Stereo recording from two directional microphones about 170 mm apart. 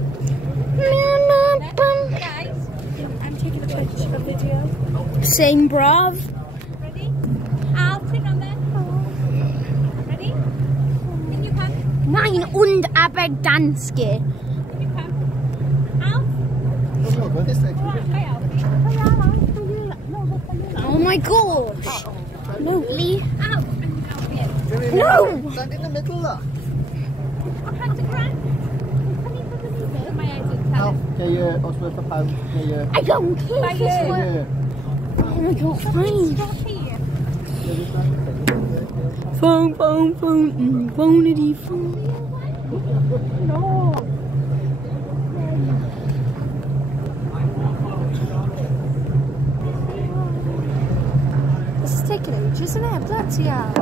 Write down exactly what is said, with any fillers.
Guys, I'm taking a picture, a video. Saying brav. Ready? I'll click on that. Ready? Can you come? Nein, und aber danske. Can you come? Out? Oh my gosh. No, Lee. Out. No! Stand in the middle. I had to grab. Can you also for pound? I don't care. This one. Oh my god, fine. Phone, phone, phone, mm, phone-ity, phone. No. This is taking ages, isn't it? Bloody hell.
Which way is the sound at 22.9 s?
10° left (ahead or behind).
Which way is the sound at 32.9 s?
5° right (ahead or behind).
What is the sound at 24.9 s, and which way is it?
Speech, 10° left (ahead or behind).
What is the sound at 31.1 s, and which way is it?
Speech, 20° left (ahead or behind).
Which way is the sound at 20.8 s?
55° left (ahead or behind).